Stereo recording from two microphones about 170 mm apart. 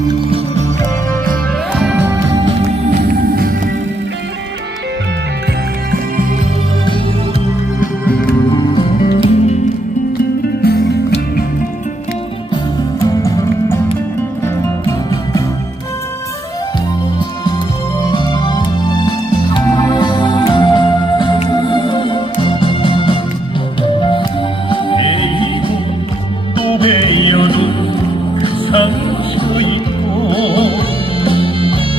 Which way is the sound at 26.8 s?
30° left (ahead or behind).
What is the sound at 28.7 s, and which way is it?
Music, 30° left (ahead or behind).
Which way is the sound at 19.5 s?
25° left (ahead or behind).